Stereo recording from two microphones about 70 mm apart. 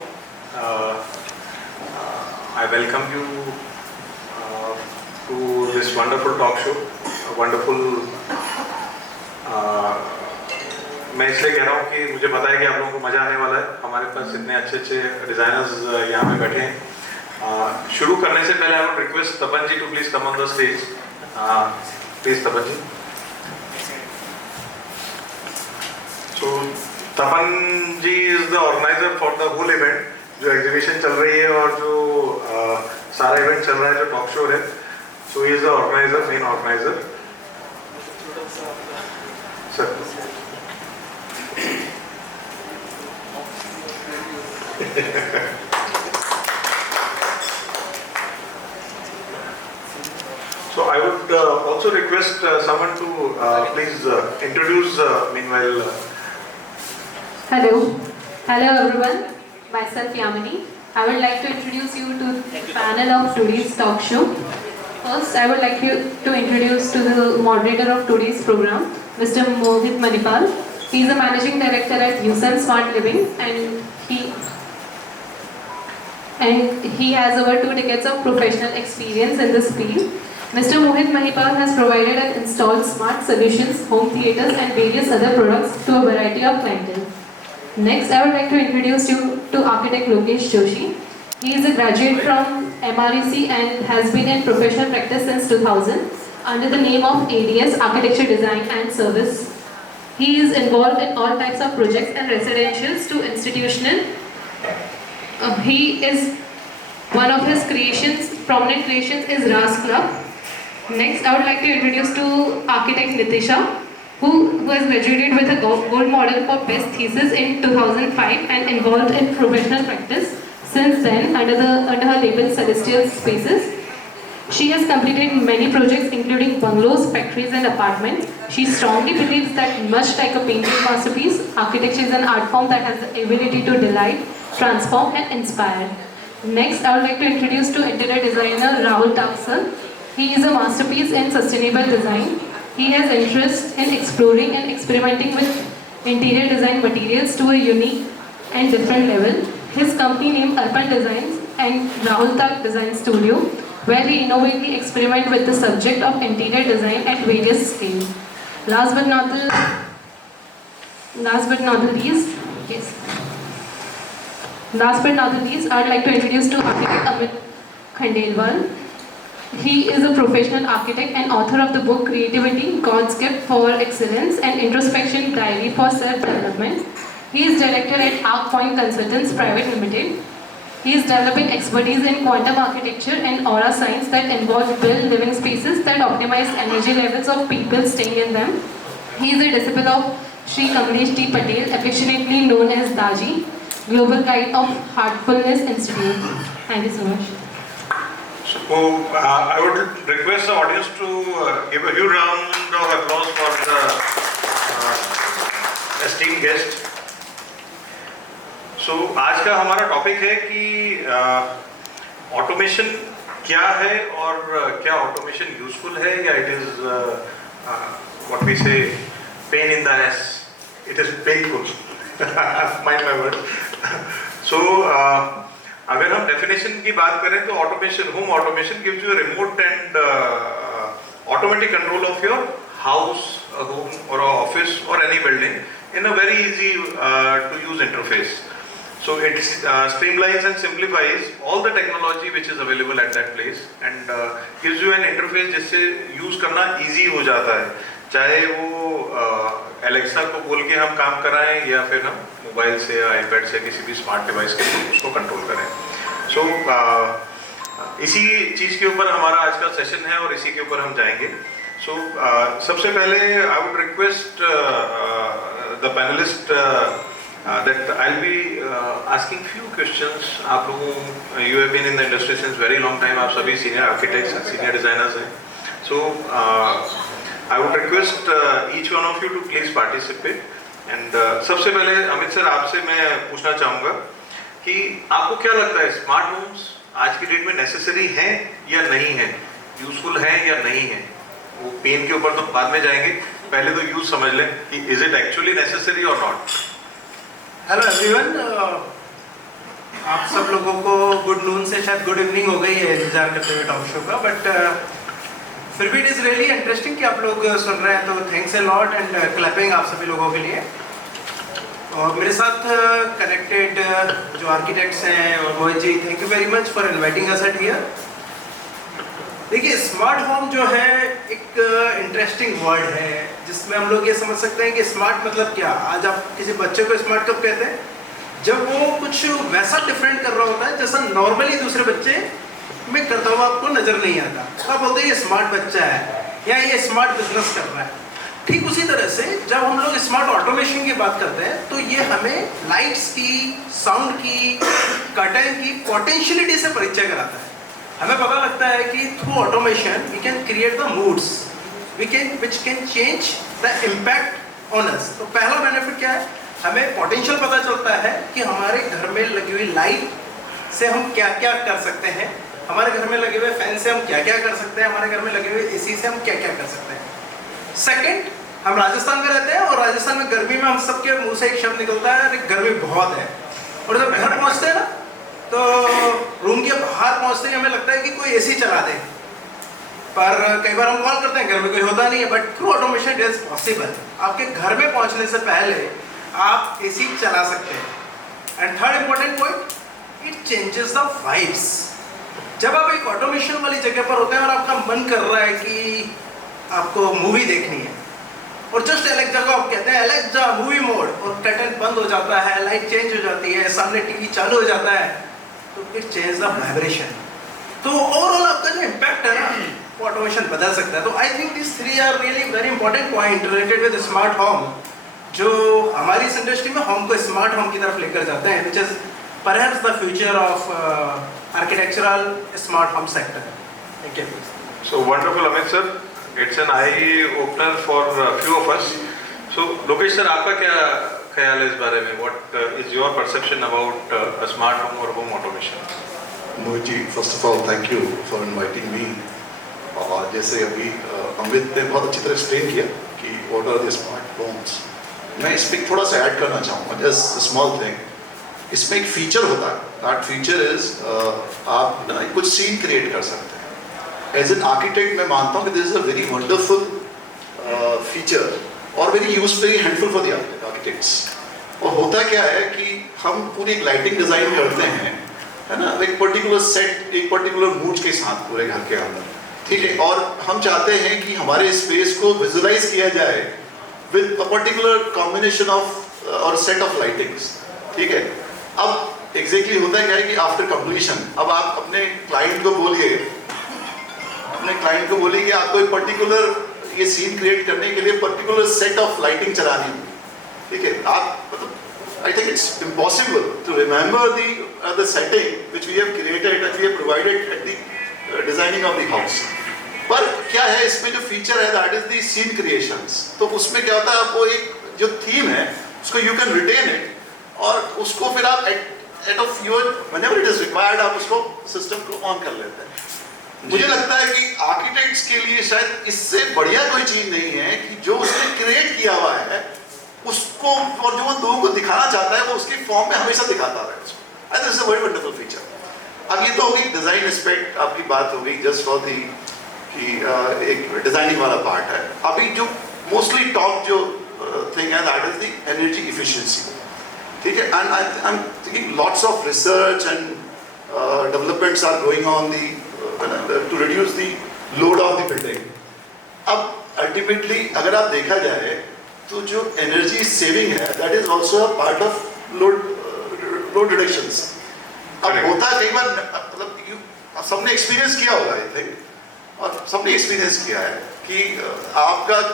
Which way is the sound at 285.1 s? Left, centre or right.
Right.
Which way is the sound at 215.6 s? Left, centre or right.
Right.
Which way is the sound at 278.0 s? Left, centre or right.
Right.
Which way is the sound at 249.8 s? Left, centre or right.
Right.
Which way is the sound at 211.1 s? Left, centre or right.
Right.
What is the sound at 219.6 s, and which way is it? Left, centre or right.
A man's voice, right.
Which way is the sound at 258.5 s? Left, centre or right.
Right.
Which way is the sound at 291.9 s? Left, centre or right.
Right.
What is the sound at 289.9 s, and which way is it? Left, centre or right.
A man's voice, right.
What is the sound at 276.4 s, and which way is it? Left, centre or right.
A man's voice, right.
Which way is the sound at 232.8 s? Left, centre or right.
Right.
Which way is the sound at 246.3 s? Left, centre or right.
Right.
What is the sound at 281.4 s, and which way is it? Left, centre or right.
A man's voice, right.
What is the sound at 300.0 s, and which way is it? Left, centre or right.
A man's voice, right.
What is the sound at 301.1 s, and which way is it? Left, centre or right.
A man's voice, right.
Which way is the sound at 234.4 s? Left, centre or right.
Right.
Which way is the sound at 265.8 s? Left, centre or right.
Right.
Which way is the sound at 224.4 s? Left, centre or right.
Right.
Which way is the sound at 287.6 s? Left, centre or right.
Right.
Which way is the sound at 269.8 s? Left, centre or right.
Right.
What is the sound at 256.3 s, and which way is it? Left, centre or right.
A man's voice, right.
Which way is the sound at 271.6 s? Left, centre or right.
Right.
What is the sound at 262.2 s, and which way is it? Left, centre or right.
A man's voice, right.